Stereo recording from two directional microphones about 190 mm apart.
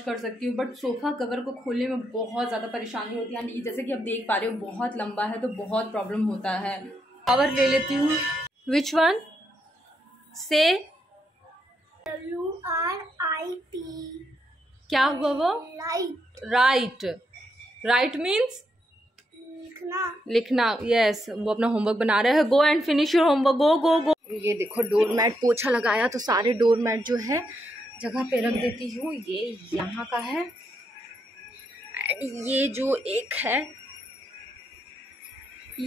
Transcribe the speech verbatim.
कर सकती हूँ, बट सोफ़ा कवर को खोलने में बहुत ज़्यादा परेशानी होती है। यानी जैसे कि आप देख पा रहे हो बहुत लंबा है तो बहुत प्रॉब्लम होता है। पावर ले लेती हूँ। विच वन से डब्ल्यू आर आई टी क्या हुआ वो? राइट। राइट राइट मीन्स लिखना। लिखना यस। वो अपना होमवर्क बना रहे हैं। Go and finish your homework. गो गो गो। ये देखो डोर मैट पोछा लगाया तो सारे डोर मैट जो है जगह पे रख देती हूँ। ये यहाँ का है एंड ये जो एक है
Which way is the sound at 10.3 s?
Centre (ahead or behind).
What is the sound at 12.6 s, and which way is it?
Child singing, 15° right (ahead or behind).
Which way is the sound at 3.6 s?
10° left (ahead or behind).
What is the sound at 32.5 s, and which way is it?
Speech, 10° right (ahead or behind).